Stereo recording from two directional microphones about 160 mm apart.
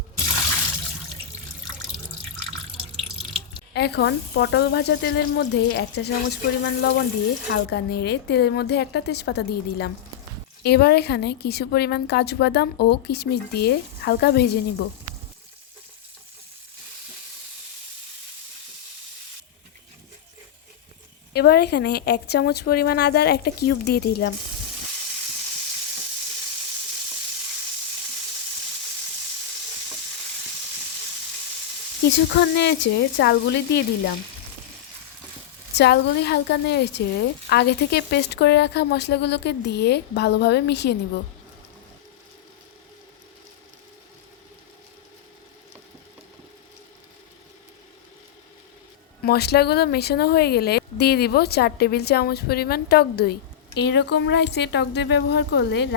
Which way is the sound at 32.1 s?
90° left.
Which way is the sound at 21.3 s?
85° left.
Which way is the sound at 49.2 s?
80° left.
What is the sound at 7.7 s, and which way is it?
A woman's voice, 90° left.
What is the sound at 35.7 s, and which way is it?
Speech, 90° left.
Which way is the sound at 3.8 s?
90° left.